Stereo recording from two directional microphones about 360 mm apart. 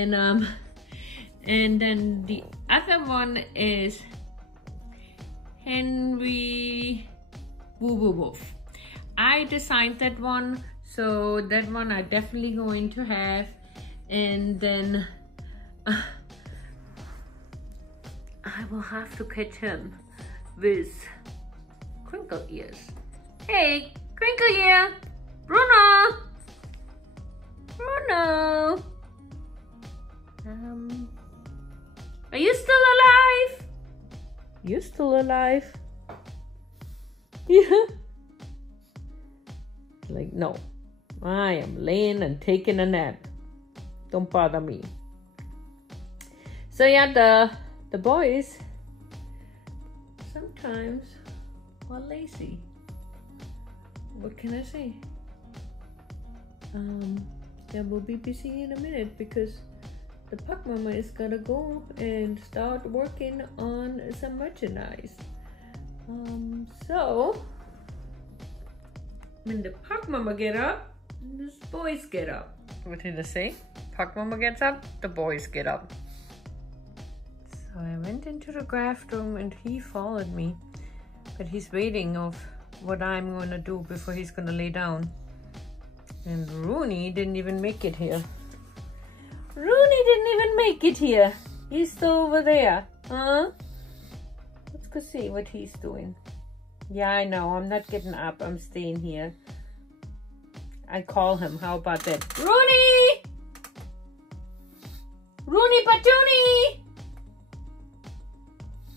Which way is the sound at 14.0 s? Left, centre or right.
Centre.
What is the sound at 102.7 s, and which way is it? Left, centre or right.
Music, centre.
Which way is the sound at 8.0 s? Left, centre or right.
Centre.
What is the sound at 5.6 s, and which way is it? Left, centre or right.
A woman's voice, centre.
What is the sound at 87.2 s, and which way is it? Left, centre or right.
Speech, centre.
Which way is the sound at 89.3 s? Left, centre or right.
Centre.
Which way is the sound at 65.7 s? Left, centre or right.
Centre.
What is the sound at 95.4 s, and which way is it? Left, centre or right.
Speech, centre.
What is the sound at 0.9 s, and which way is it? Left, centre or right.
Music, centre.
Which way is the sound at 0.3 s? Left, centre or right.
Centre.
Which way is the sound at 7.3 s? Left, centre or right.
Centre.